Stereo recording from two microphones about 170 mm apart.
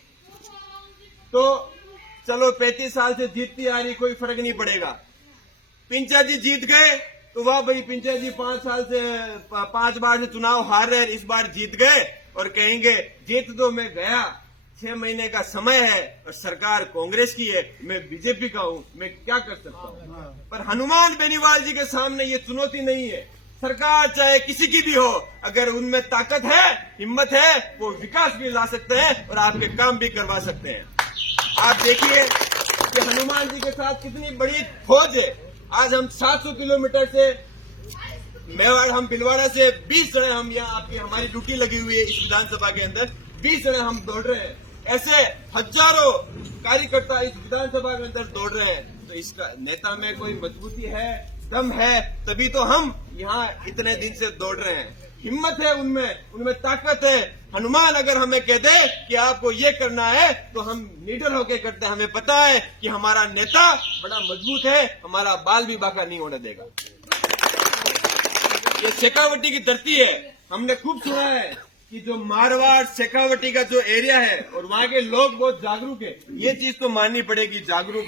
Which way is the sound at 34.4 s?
20° left (ahead or behind).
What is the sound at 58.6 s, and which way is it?
Speech, 25° left (ahead or behind).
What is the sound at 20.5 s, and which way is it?
A man's voice, 15° left (ahead or behind).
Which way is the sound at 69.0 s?
25° left (ahead or behind).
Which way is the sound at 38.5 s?
25° left (ahead or behind).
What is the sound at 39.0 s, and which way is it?
A man's voice, 25° left (ahead or behind).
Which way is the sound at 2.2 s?
20° left (ahead or behind).